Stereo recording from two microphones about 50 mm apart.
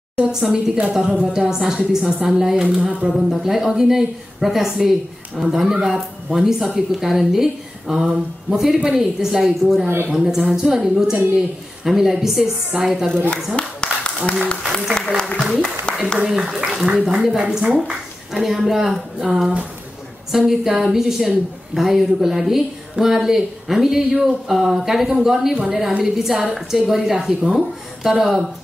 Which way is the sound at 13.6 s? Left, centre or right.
Left.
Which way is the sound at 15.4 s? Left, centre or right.
Centre.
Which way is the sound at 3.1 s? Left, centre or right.
Centre.